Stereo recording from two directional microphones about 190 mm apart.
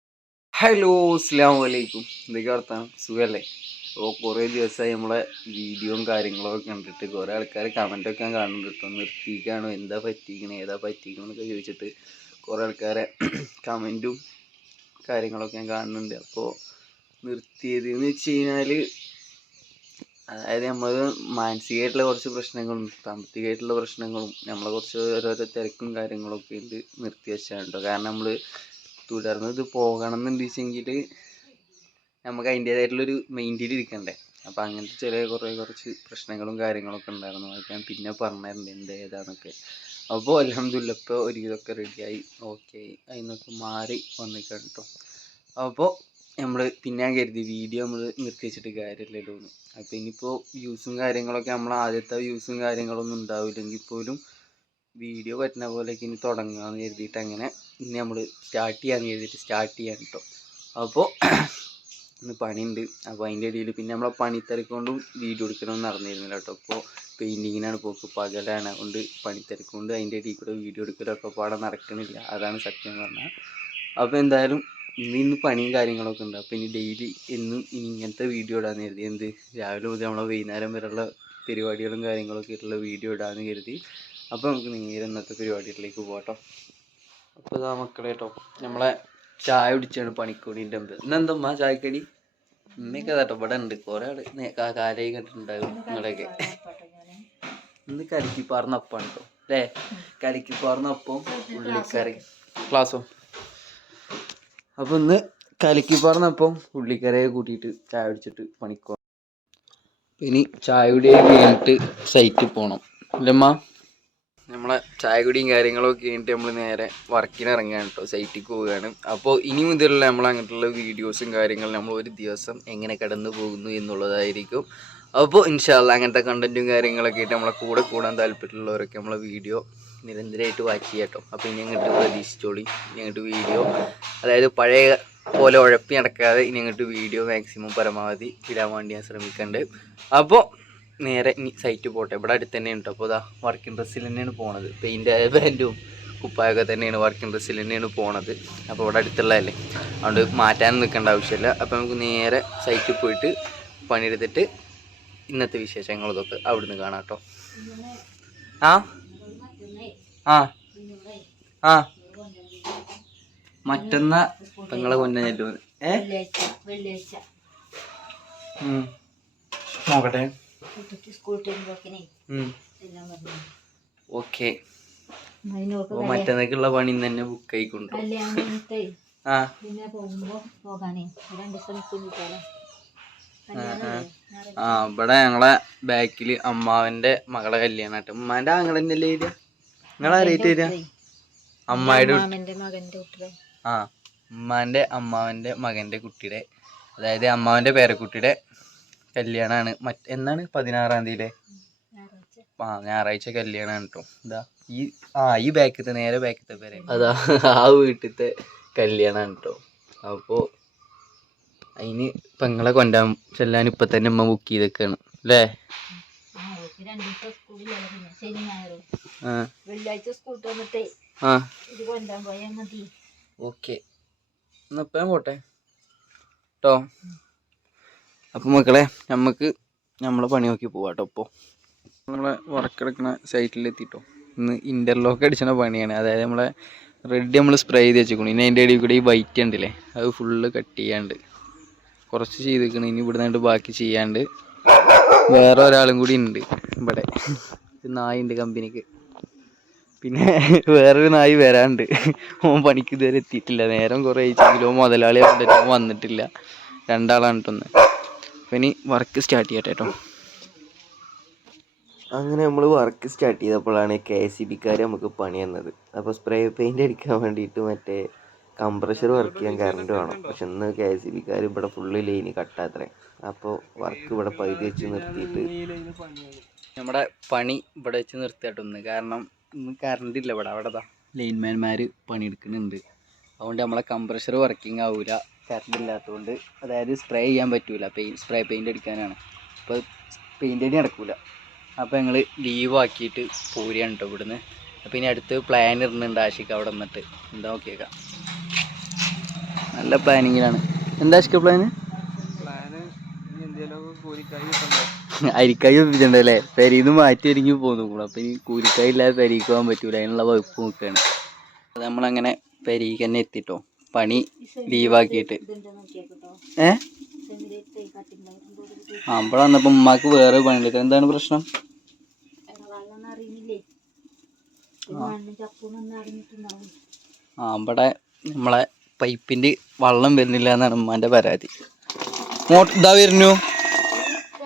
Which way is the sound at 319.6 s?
20° left (ahead or behind).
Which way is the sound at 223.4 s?
30° right (ahead or behind).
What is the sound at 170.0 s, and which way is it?
Speech, 5° left (ahead or behind).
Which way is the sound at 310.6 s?
10° right (ahead or behind).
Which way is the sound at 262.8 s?
10° right (ahead or behind).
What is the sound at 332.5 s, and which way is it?
Speech, centre (ahead or behind).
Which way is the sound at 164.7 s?
5° right (ahead or behind).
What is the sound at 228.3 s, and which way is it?
Speech, 10° right (ahead or behind).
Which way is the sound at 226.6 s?
20° right (ahead or behind).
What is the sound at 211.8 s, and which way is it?
Speech, 10° right (ahead or behind).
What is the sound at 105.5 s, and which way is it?
Speech, 40° right (ahead or behind).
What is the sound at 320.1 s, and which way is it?
Speech, 30° left (ahead or behind).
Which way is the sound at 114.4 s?
5° right (ahead or behind).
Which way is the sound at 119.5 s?
5° right (ahead or behind).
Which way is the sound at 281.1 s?
40° right (ahead or behind).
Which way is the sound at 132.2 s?
5° right (ahead or behind).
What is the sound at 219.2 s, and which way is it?
Speech, centre (ahead or behind).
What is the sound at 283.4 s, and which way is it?
Speech, 30° right (ahead or behind).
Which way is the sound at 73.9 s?
5° right (ahead or behind).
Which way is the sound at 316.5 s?
10° left (ahead or behind).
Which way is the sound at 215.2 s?
20° left (ahead or behind).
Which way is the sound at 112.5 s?
25° left (ahead or behind).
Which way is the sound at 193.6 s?
5° left (ahead or behind).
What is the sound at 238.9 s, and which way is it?
Speech, centre (ahead or behind).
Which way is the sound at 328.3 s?
Centre (ahead or behind).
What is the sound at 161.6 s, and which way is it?
Speech, 5° left (ahead or behind).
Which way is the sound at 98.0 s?
15° right (ahead or behind).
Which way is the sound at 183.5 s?
5° right (ahead or behind).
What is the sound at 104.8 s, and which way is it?
Speech, 15° right (ahead or behind).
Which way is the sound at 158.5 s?
5° right (ahead or behind).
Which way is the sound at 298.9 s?
15° right (ahead or behind).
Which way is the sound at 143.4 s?
10° right (ahead or behind).